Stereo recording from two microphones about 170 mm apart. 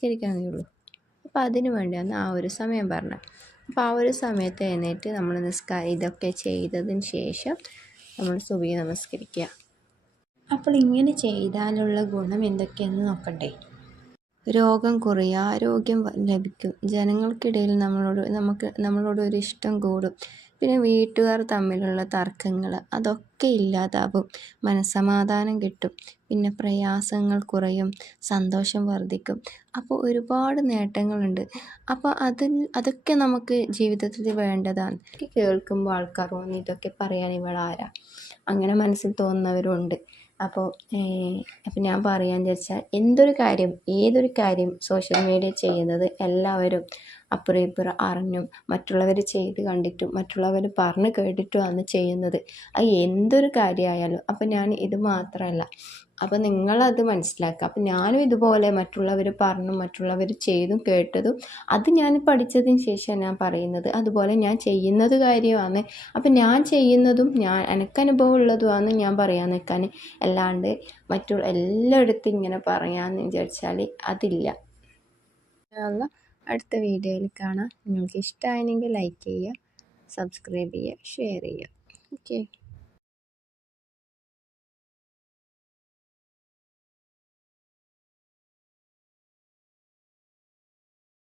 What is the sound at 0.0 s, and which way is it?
Speech, centre (ahead or behind).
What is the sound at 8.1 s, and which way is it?
Speech, 10° left (ahead or behind).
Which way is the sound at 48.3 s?
20° left (ahead or behind).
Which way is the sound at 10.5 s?
30° right (ahead or behind).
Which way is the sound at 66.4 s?
50° left (ahead or behind).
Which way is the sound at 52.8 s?
15° left (ahead or behind).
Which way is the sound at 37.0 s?
25° left (ahead or behind).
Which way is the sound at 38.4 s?
30° left (ahead or behind).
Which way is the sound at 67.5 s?
45° left (ahead or behind).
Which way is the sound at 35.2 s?
5° left (ahead or behind).